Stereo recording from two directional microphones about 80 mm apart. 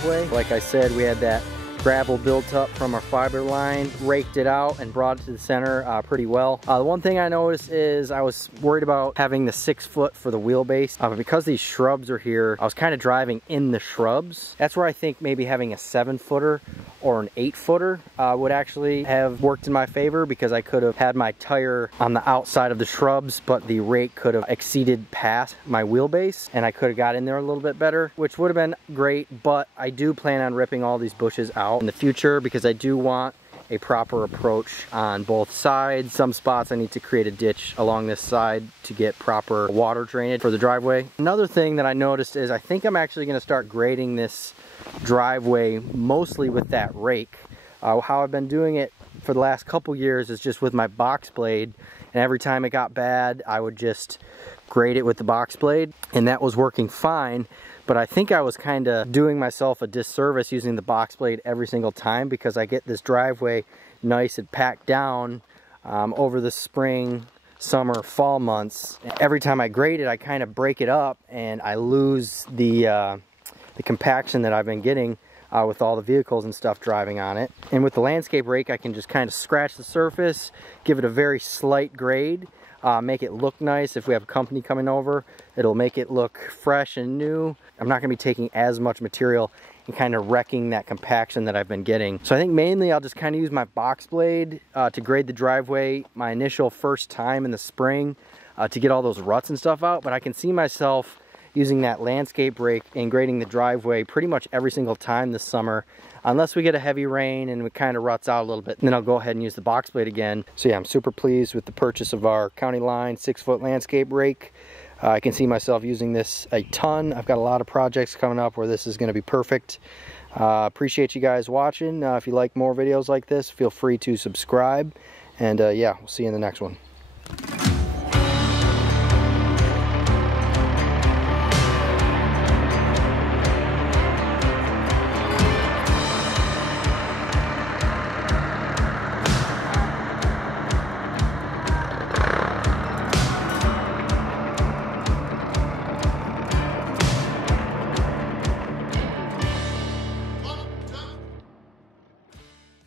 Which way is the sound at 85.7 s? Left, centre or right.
Right.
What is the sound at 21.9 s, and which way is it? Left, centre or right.
Speech, right.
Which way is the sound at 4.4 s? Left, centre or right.
Right.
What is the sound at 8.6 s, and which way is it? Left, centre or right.
Speech, right.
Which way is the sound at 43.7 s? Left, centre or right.
Right.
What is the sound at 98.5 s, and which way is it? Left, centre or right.
Speech, right.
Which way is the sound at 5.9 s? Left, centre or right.
Right.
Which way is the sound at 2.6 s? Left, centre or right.
Centre.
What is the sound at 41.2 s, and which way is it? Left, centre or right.
Speech, right.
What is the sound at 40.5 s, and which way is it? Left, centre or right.
Speech, centre.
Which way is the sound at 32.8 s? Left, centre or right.
Right.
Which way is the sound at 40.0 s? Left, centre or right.
Centre.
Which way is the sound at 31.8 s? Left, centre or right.
Centre.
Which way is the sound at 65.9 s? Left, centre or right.
Right.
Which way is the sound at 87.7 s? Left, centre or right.
Right.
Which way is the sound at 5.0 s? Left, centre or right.
Centre.